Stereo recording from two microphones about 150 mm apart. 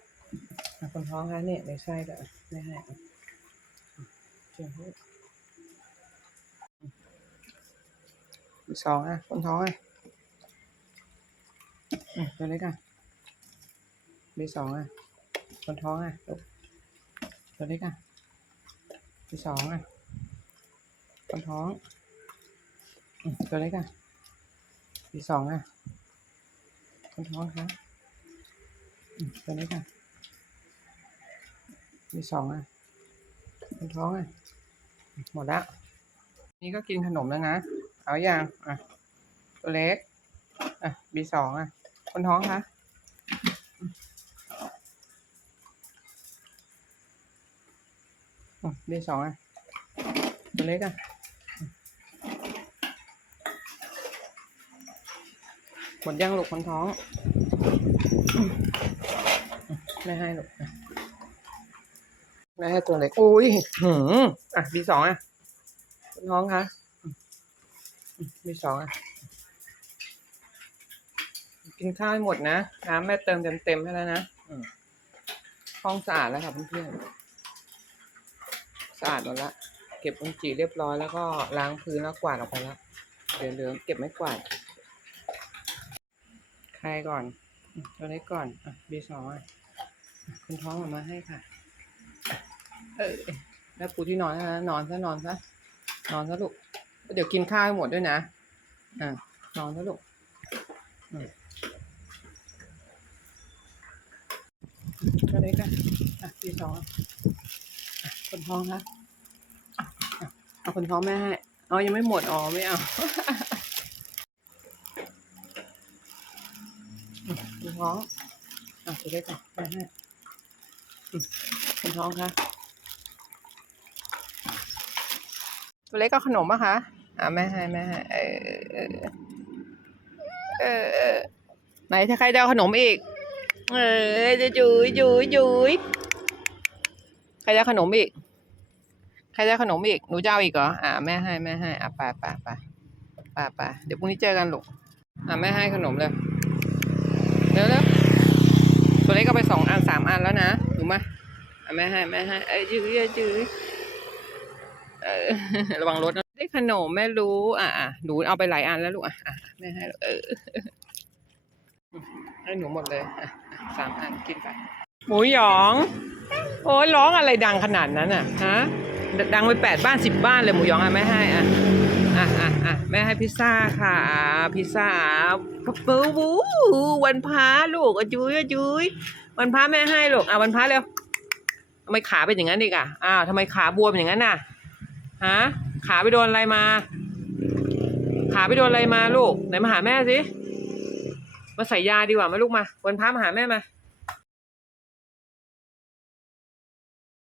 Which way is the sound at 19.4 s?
20° right (ahead or behind).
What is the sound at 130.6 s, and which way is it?
Whimper, 20° right (ahead or behind).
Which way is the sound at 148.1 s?
25° left (ahead or behind).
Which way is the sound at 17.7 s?
25° right (ahead or behind).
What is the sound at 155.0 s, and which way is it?
Speech, 15° right (ahead or behind).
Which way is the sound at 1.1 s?
15° right (ahead or behind).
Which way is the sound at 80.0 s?
5° right (ahead or behind).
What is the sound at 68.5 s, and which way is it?
Speech, 15° right (ahead or behind).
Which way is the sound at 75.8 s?
10° right (ahead or behind).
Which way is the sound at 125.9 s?
20° right (ahead or behind).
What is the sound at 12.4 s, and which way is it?
Speech, 20° right (ahead or behind).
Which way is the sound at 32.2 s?
20° right (ahead or behind).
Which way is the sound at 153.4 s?
60° left (ahead or behind).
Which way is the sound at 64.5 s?
20° right (ahead or behind).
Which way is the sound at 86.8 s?
15° right (ahead or behind).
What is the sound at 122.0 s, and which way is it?
A woman's voice, 10° right (ahead or behind).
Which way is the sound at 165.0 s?
10° left (ahead or behind).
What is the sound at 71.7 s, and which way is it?
Speech, 10° right (ahead or behind).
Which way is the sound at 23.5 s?
20° right (ahead or behind).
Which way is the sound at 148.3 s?
45° left (ahead or behind).